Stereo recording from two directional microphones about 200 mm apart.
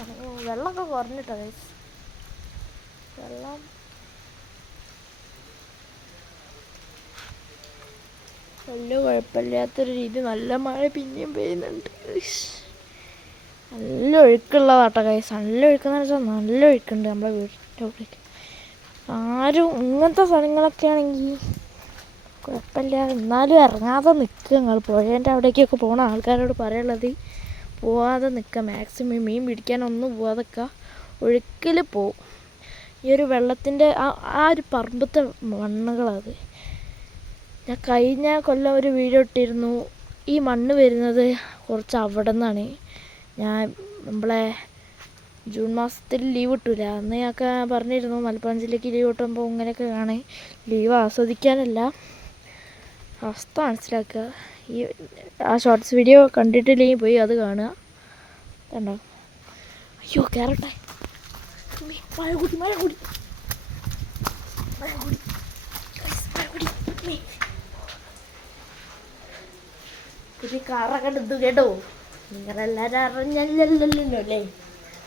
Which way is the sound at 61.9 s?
20° left (ahead or behind).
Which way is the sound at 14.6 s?
5° right (ahead or behind).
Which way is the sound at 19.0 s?
5° right (ahead or behind).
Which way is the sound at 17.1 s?
30° right (ahead or behind).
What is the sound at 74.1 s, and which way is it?
Speech, 30° left (ahead or behind).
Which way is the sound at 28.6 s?
15° right (ahead or behind).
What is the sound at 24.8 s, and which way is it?
Speech, 15° right (ahead or behind).